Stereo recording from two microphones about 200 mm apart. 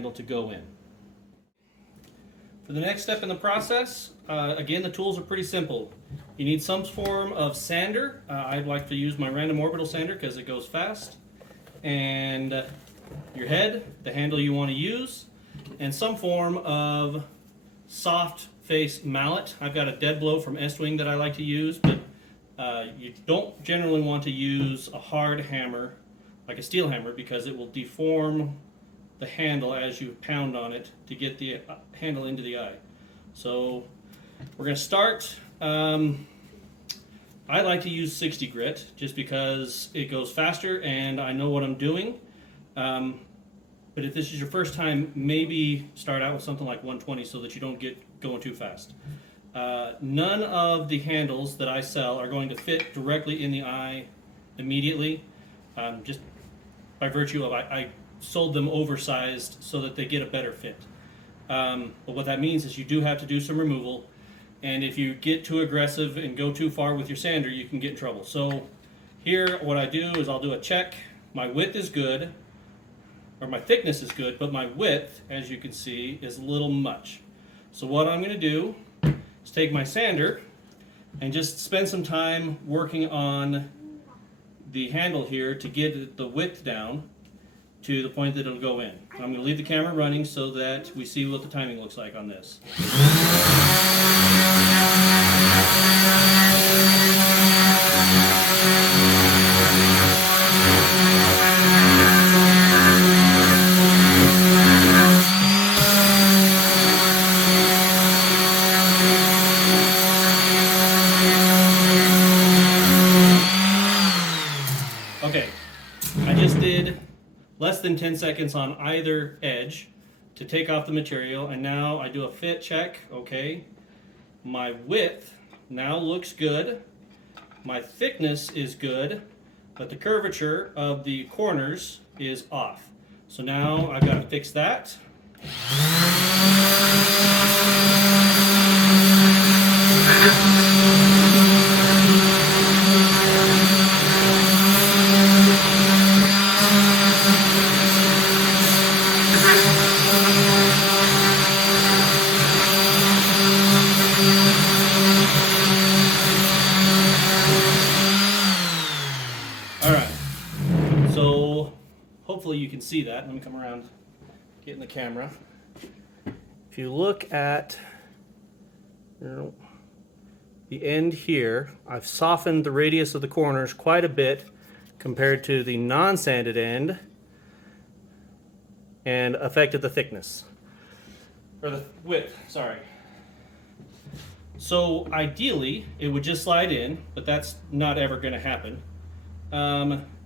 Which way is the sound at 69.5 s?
30° right (ahead or behind).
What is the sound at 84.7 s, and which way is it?
Speech, 30° right (ahead or behind).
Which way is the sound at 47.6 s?
35° right (ahead or behind).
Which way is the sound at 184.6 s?
35° right (ahead or behind).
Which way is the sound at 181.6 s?
25° right (ahead or behind).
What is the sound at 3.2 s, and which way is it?
Speech, 30° right (ahead or behind).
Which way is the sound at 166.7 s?
10° right (ahead or behind).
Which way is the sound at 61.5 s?
30° right (ahead or behind).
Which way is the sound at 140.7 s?
Centre (ahead or behind).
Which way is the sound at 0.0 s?
30° right (ahead or behind).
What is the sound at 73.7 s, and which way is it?
Speech, 30° right (ahead or behind).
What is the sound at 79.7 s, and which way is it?
Speech, 35° right (ahead or behind).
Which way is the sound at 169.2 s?
10° right (ahead or behind).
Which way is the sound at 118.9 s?
35° right (ahead or behind).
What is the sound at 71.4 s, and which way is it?
Speech, 35° right (ahead or behind).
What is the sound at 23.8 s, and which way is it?
Speech, 30° right (ahead or behind).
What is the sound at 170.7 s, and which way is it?
Speech, 10° right (ahead or behind).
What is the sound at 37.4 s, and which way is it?
Speech, 35° right (ahead or behind).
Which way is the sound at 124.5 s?
35° right (ahead or behind).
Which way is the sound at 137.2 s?
Centre (ahead or behind).